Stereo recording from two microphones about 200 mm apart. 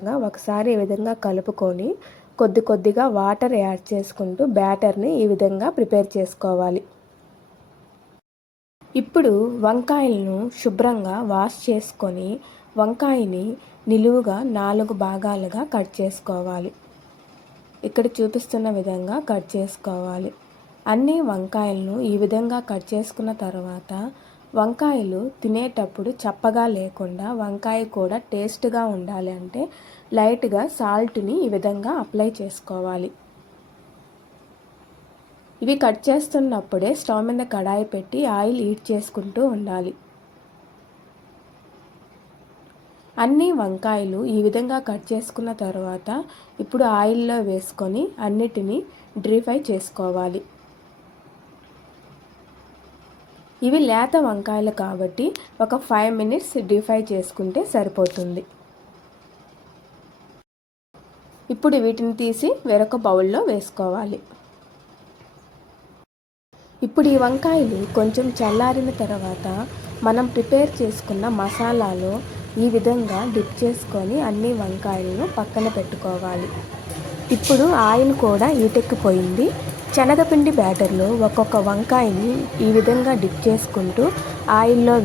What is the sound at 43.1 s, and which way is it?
Speech, 20° left (ahead or behind).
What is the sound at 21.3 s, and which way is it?
A woman's voice, 20° left (ahead or behind).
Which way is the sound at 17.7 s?
20° left (ahead or behind).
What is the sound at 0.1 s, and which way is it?
A woman's voice, 10° right (ahead or behind).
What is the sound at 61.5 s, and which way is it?
Speech, 20° left (ahead or behind).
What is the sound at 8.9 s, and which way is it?
A woman's voice, 20° left (ahead or behind).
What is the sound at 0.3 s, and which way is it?
A woman's voice, 10° left (ahead or behind).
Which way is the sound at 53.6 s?
20° left (ahead or behind).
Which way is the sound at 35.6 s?
20° left (ahead or behind).